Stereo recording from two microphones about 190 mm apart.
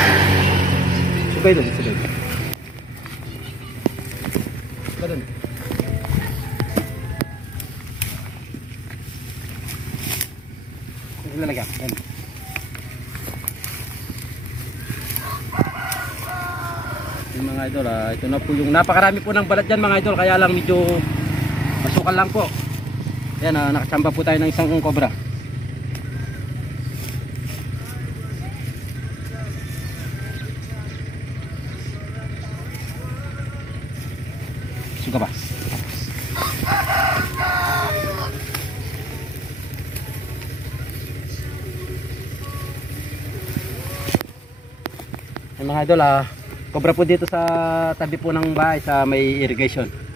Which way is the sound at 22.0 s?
20° left (ahead or behind).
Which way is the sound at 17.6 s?
20° left (ahead or behind).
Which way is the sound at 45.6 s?
20° left (ahead or behind).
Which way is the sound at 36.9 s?
20° right (ahead or behind).